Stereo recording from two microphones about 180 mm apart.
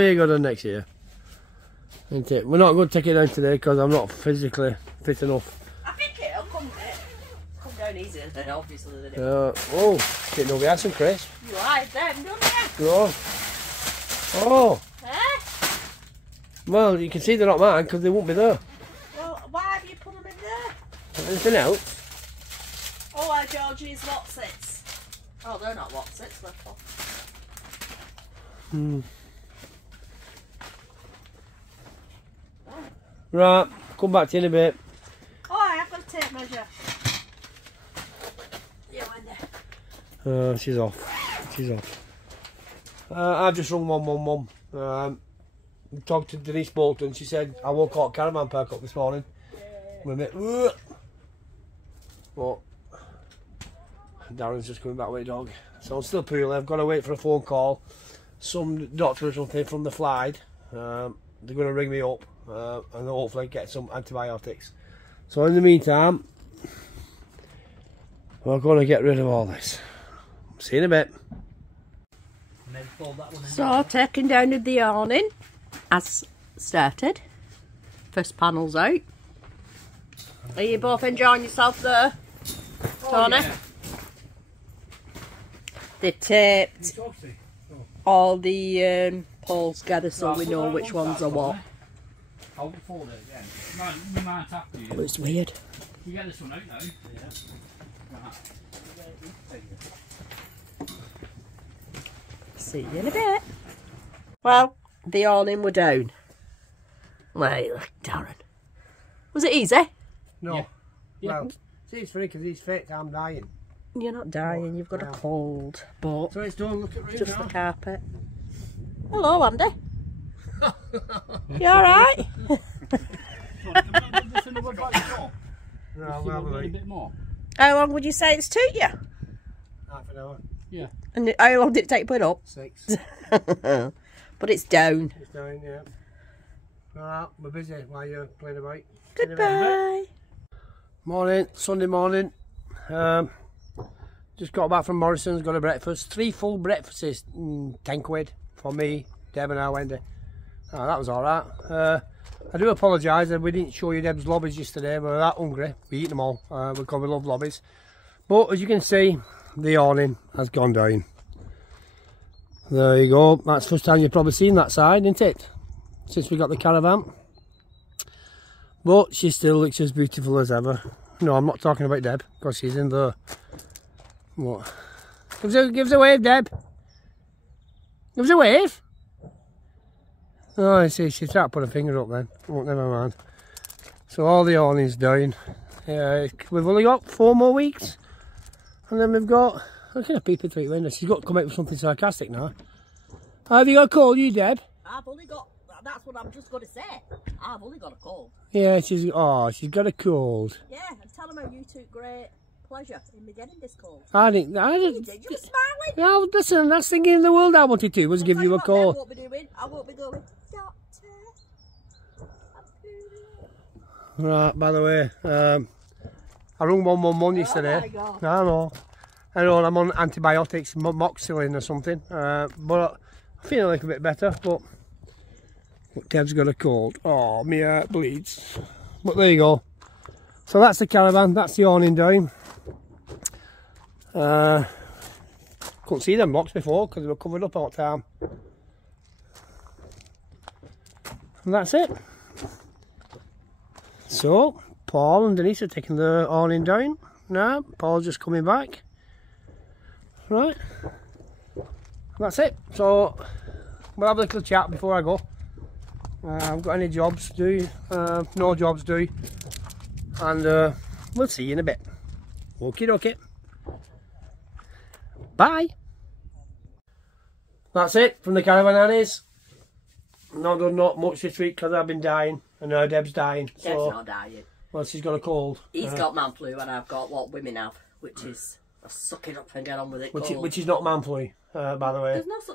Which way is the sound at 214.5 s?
70° right (ahead or behind).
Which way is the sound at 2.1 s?
35° right (ahead or behind).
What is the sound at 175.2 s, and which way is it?
Speech, 5° left (ahead or behind).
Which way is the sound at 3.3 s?
10° right (ahead or behind).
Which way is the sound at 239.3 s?
20° right (ahead or behind).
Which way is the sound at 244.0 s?
40° left (ahead or behind).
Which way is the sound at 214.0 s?
35° right (ahead or behind).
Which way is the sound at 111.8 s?
25° left (ahead or behind).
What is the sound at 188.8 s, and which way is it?
Speech, 20° right (ahead or behind).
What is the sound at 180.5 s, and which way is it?
Speech, centre (ahead or behind).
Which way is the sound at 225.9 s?
75° left (ahead or behind).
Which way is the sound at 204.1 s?
30° right (ahead or behind).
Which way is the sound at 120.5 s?
80° right.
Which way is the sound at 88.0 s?
5° right (ahead or behind).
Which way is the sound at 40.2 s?
5° left (ahead or behind).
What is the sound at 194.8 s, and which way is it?
A man's voice, 5° left (ahead or behind).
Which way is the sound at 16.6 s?
Centre (ahead or behind).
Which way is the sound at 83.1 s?
5° left (ahead or behind).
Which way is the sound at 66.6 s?
50° left (ahead or behind).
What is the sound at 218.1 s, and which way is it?
Speech, 5° right (ahead or behind).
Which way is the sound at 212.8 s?
15° left (ahead or behind).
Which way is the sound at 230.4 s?
20° left (ahead or behind).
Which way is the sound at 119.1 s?
25° left (ahead or behind).